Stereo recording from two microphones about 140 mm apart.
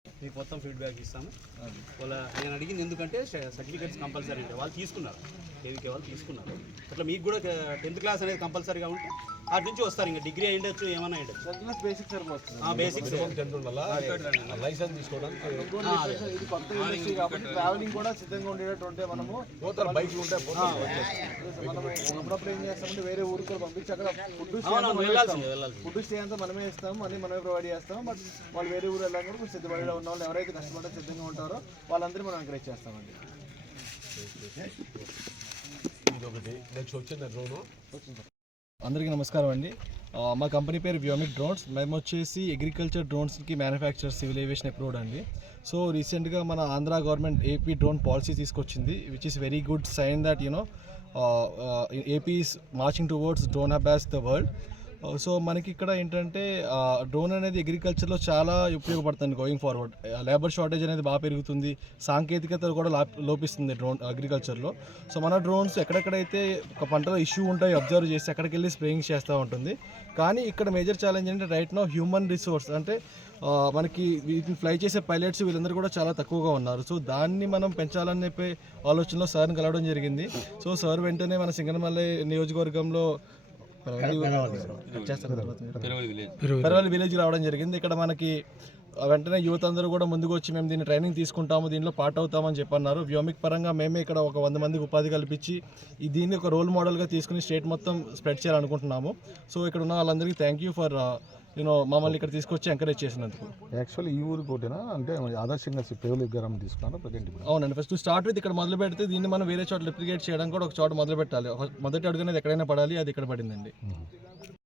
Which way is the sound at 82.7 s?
40° right (ahead or behind).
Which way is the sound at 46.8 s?
60° right (ahead or behind).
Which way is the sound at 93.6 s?
20° right (ahead or behind).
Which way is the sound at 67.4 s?
15° right (ahead or behind).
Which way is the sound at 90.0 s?
50° right (ahead or behind).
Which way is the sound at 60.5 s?
50° right (ahead or behind).